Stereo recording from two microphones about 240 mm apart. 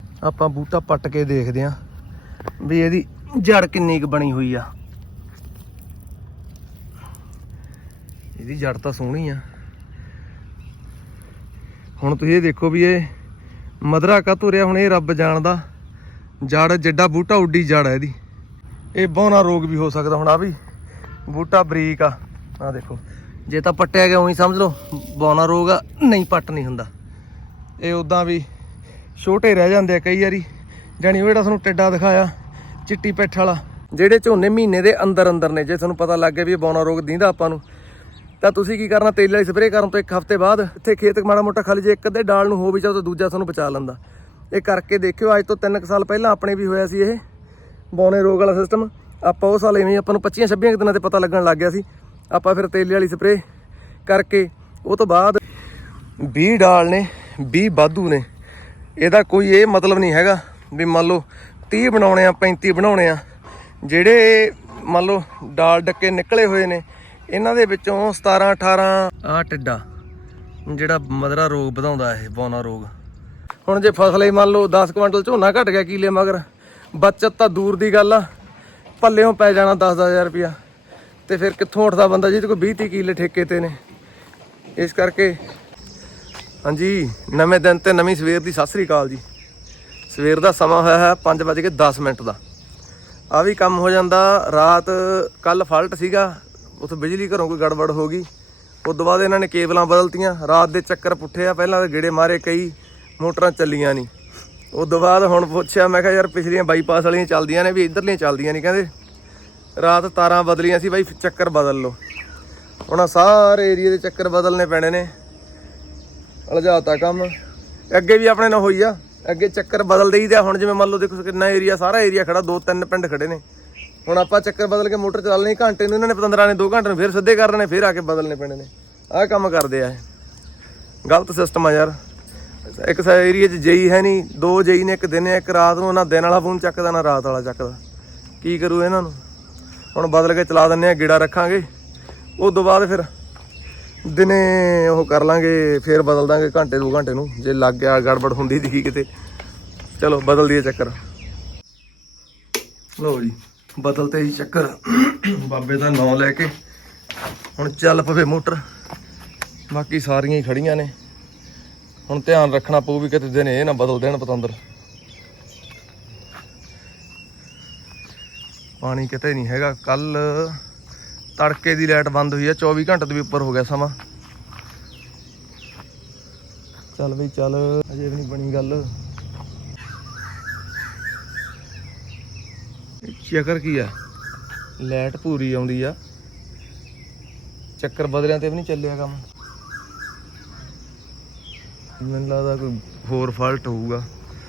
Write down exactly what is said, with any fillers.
ਆਪਾਂ ਬੂਟਾ ਪੱਟ ਕੇ ਦੇਖਦੇ ਆਂ ਵੀ ਇਹਦੀ ਜੜ ਕਿੰਨੀ ਕੁ ਬਣੀ ਹੋਈ ਆ। ਇਹਦੀ ਜੜ ਤਾਂ ਸੋਹਣੀ ਆ। ਹੁਣ ਤੁਸੀਂ ਇਹ ਦੇਖੋ ਵੀ ਇਹ ਮਧਰਾ ਕਾ ਤੁਰਿਆ, ਹੁਣ ਇਹ ਰੱਬ ਜਾਣਦਾ। ਜੜ ਜਿੱਡਾ ਬੂਟਾ ਉੱਡੀ ਜੜ ਹੈ ਇਹਦੀ। ਇਹ ਬੌਨਾ ਰੋਗ ਵੀ ਹੋ ਸਕਦਾ। ਹੁਣ ਆ ਵੀ ਬੂਟਾ ਬਰੀਕ ਆ, ਆ ਦੇਖੋ ਜੇ ਤਾਂ ਪੱਟਿਆ ਗਿਆ ਉਹੀ ਸਮਝ ਲਓ ਬੌਨਾ ਰੋਗ ਆ, ਨਹੀਂ ਪੱਟ ਨਹੀਂ ਹੁੰਦਾ। ਇਹ ਉੱਦਾਂ ਵੀ ਛੋਟੇ ਰਹਿ ਜਾਂਦੇ ਆ ਕਈ ਵਾਰੀ। ਜਾਣੀ ਉਹ ਜਿਹੜਾ ਤੁਹਾਨੂੰ ਟਿੱਡਾ ਦਿਖਾਇਆ ਚਿੱਟੀ ਪਿੱਠ ਵਾਲਾ, ਜਿਹੜੇ ਝੋਨੇ ਮਹੀਨੇ ਦੇ ਅੰਦਰ ਅੰਦਰ ਨੇ, ਜੇ ਤੁਹਾਨੂੰ ਪਤਾ ਲੱਗ ਗਿਆ ਵੀ ਇਹ ਬੌਨਾ ਰੋਗ ਦੀਂਦਾ ਆਪਾਂ ਨੂੰ, ਤਾਂ ਤੁਸੀਂ ਕੀ ਕਰਨਾ, ਤੇਲ ਵਾਲੀ ਸਪਰੇਅ ਕਰਨ ਤੋਂ ਇੱਕ ਹਫ਼ਤੇ ਬਾਅਦ ਇੱਥੇ ਖੇਤ ਮਾੜਾ ਮੋਟਾ ਖਾਲੀ ਜੇ ਇੱਕ ਅੱਧੇ ਡਾਲ ਨੂੰ ਹੋ ਵੀ ਜਾਓ ਤਾਂ ਦੂਜਾ ਤੁਹਾਨੂੰ ਬਚਾ ਲੈਂਦਾ। ਇਹ ਕਰਕੇ ਦੇਖਿਓ। ਅੱਜ ਤੋਂ ਤਿੰਨ ਕੁ ਸਾਲ ਪਹਿਲਾਂ ਆਪਣੇ ਵੀ ਹੋਇਆ ਸੀ ਇਹ ਬੌਨੇ ਰੋਗ ਵਾਲਾ ਸਿਸਟਮ। ਆਪਾਂ ਉਹ ਸਾਲ ਇਵੇਂ ਆਪਾਂ ਨੂੰ ਪੱਚੀਆਂ ਛੱਬੀਆਂ ਦਿਨਾਂ ਤੇ ਪਤਾ ਲੱਗਣ ਲੱਗ ਗਿਆ ਸੀ। ਆਪਾਂ ਫਿਰ ਤੇਲ ਵਾਲੀ ਸਪਰੇਅ ਕਰਕੇ ਉਹ ਤੋਂ ਬਾਅਦ ਵੀਹ ਡਾਲ ਨੇ, ਵੀਹ ਵਾਧੂ ਨੇ। ਇਹਦਾ ਕੋਈ ਇਹ ਮਤਲਬ ਨਹੀਂ ਹੈਗਾ ਵੀ ਮੰਨ ਲਓ ਤੀਹ ਬਣਾਉਣੇ ਆ, ਪੈਂਤੀ ਬਣਾਉਣੇ ਆ। ਜਿਹੜੇ ਮੰਨ ਲਓ ਡਾਲ ਡੱਕੇ ਨਿਕਲੇ ਹੋਏ ਨੇ ਇਹਨਾਂ ਦੇ ਵਿੱਚੋਂ ਸਤਾਰਾਂ ਅਠਾਰਾਂ ਆਹ ਟਿੱਡਾ ਜਿਹੜਾ ਮਧਰਾ ਰੋਗ ਵਧਾਉਂਦਾ ਇਹ ਬੌਨਾ ਰੋਗ। ਹੁਣ ਜੇ ਫਸਲ ਹੀ ਮੰਨ ਲਓ ਦਸ ਕੁਇੰਟਲ ਝੋਨਾ ਘਟ ਗਿਆ ਕਿੱਲੇ ਮਗਰ, ਬੱਚਤ ਤਾਂ ਦੂਰ ਦੀ ਗੱਲ ਆ, ਪੱਲਿਓਂ ਪੈ ਜਾਣਾ ਦਸ ਦਸ ਹਜ਼ਾਰ ਰੁਪਇਆ। ਤੇ ਫਿਰ ਕਿੱਥੋਂ ਉੱਠਦਾ ਬੰਦਾ ਜਿਹਦੇ ਕੋਲ ਵੀਹ ਤੀਹ ਕਿੱਲੇ ਠੇਕੇ ਤੇ ਨੇ। ਇਸ ਕਰਕੇ ਹਾਂਜੀ, ਨਵੇਂ ਦਿਨ ਤੇ ਨਵੀਂ ਸਵੇਰ ਦੀ ਸਤਿ ਸ੍ਰੀ ਅਕਾਲ ਜੀ। ਸਵੇਰ ਦਾ ਸਮਾਂ ਹੋਇਆ ਹੈ ਪੰਜ ਵੱਜ ਕੇ ਦਸ ਮਿੰਟ ਦਾ। ਆ ਵੀ ਕੰਮ ਹੋ ਜਾਂਦਾ। ਰਾਤ ਕੱਲ ਫਾਲਟ ਸੀਗਾ, ਉੱਥੇ ਬਿਜਲੀ ਘਰੋਂ ਕੋਈ ਗੜਬੜ ਹੋ ਗਈ। ਉਸ ਤੋਂ ਬਾਅਦ ਇਹਨਾਂ ਨੇ ਕੇਬਲਾਂ ਬਦਲਤੀਆਂ। ਰਾਤ ਦੇ ਚੱਕਰ ਪੁੱਠੇ ਆ, ਪਹਿਲਾਂ ਤਾਂ ਗੇੜੇ ਮਾਰੇ ਕਈ, ਮੋਟਰਾਂ ਚੱਲੀਆਂ ਨਹੀਂ। ਉਸ ਤੋਂ ਬਾਅਦ ਹੁਣ ਪੁੱਛਿਆ, ਮੈਂ ਕਿਹਾ ਯਾਰ ਪਿਛਲੀਆਂ ਬਾਈਪਾਸ ਵਾਲੀਆਂ ਚੱਲਦੀਆਂ ਨੇ ਵੀ ਇੱਧਰਲੀਆਂ ਚੱਲਦੀਆਂ ਨਹੀਂ। ਕਹਿੰਦੇ ਰਾਤ ਤਾਰਾਂ ਬਦਲੀਆਂ ਸੀ ਬਾਈ, ਚੱਕਰ ਬਦਲ ਲਓ। ਹੁਣ ਸਾਰੇ ਏਰੀਏ ਦੇ ਚੱਕਰ ਬਦਲਣੇ ਪੈਣੇ ਨੇ। ਉਲਝਾਤਾ ਕੰਮ। ਅੱਗੇ ਵੀ ਆਪਣੇ ਨਾਲ ਹੋਈ ਆ, ਅੱਗੇ ਚੱਕਰ ਬਦਲ ਦੇਈਦਾ। ਹੁਣ ਜਿਵੇਂ ਮੰਨ ਲਓ ਦੇਖੋ ਕਿੰਨਾ ਏਰੀਆ, ਸਾਰਾ ਏਰੀਆ ਖੜਾ, ਦੋ ਤਿੰਨ ਪਿੰਡ ਖੜੇ ਨੇ। ਹੁਣ ਆਪਾਂ ਚੱਕਰ ਬਦਲ ਕੇ ਮੋਟਰ ਚਲਾ ਲੈਣੀ, ਘੰਟੇ ਨੂੰ ਇਹਨਾਂ ਨੇ ਪਤੰਦਰਾਂ ਨੇ ਦੋ ਘੰਟੇ ਨੂੰ ਫਿਰ ਸਿੱਧੇ ਕਰ ਲੈਣੇ, ਫਿਰ ਆ ਕੇ ਬਦਲਣੇ ਪੈਣੇ ਨੇ। ਆਹ ਕੰਮ ਕਰਦੇ ਆ ਇਹ। ਗਲਤ ਸਿਸਟਮ ਆ ਯਾਰ। ਇੱਕ ਏਰੀਏ 'ਚ ਜਈ ਹੈ ਨਹੀਂ, ਦੋ ਜਈ ਨੇ, ਇੱਕ ਦਿਨ ਇੱਕ ਰਾਤ ਨੂੰ। ਨਾ ਦਿਨ ਵਾਲਾ ਫੋਨ ਚੱਕਦਾ ਨਾ ਰਾਤ ਵਾਲਾ ਚੱਕਦਾ। ਕੀ ਕਰੂ ਇਹਨਾਂ ਨੂੰ? ਹੁਣ ਬਦਲ ਕੇ ਚਲਾ ਦਿੰਦੇ ਆ, ਗੇੜਾ ਰੱਖਾਂਗੇ। ਉਸ ਤੋਂ ਬਾਅਦ ਫਿਰ ਦਿਨੇ ਉਹ ਕਰ ਲਾਂਗੇ, ਫਿਰ ਬਦਲ ਦਾਂਗੇ ਘੰਟੇ ਦੋ ਘੰਟੇ ਨੂੰ, ਜੇ ਲੱਗ ਗਿਆ ਗੜਬੜ ਹੁੰਦੀ ਦਿਖੀ ਕਿਤੇ। ਚਲੋ ਬਦਲ ਦਈਏ ਚੱਕਰ। ਲਓ ਜੀ ਬਦਲਤੇ ਜੀ ਚੱਕਰ ਬਾਬੇ ਦਾ ਨਾਂ ਲੈ ਕੇ। ਹੁਣ ਚੱਲ ਪਵੇ ਮੋਟਰ। ਬਾਕੀ ਸਾਰੀਆਂ ਹੀ ਖੜੀਆਂ ਨੇ। ਹੁਣ ਧਿਆਨ ਰੱਖਣਾ ਪਊ ਵੀ ਕਿਤੇ ਦਿਨ ਇਹ ਨਾ ਬਦਲ ਦੇਣ ਪਤੰਦਰ। ਪਾਣੀ ਕਿਤੇ ਨਹੀਂ ਹੈਗਾ। ਕੱਲ ਤੜਕੇ ਦੀ ਲਾਈਟ ਬੰਦ ਹੋਈ ਆ, ਚੌਵੀ ਘੰਟੇ ਤੋਂ ਵੀ ਉੱਪਰ ਹੋ ਗਿਆ ਸਮਾਂ। ਚੱਲ ਬਈ ਚੱਲ, ਅਜੇ ਵੀ ਨਹੀਂ ਬਣੀ ਗੱਲ। ਚੱਕਰ ਕੀ ਆ, ਲਾਈਟ ਪੂਰੀ ਆਉਂਦੀ ਆ, ਚੱਕਰ ਬਦਲਿਆਂ ਤੇ ਵੀ ਨਹੀਂ ਚੱਲਿਆ ਕੰਮ। ਮੈਨੂੰ ਲੱਗਦਾ ਕੋਈ ਹੋਰ ਫਾਲਟ ਹੋਊਗਾ।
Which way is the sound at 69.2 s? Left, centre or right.
Left.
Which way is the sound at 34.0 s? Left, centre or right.
Centre.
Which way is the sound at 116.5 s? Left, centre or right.
Centre.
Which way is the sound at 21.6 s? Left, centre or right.
Centre.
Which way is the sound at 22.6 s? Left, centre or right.
Centre.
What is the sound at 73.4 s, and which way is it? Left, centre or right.
A man's voice, centre.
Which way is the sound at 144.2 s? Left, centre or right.
Centre.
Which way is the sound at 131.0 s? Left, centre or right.
Centre.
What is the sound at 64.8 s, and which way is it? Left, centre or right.
Speech, centre.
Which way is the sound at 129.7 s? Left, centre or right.
Centre.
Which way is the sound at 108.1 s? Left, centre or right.
Centre.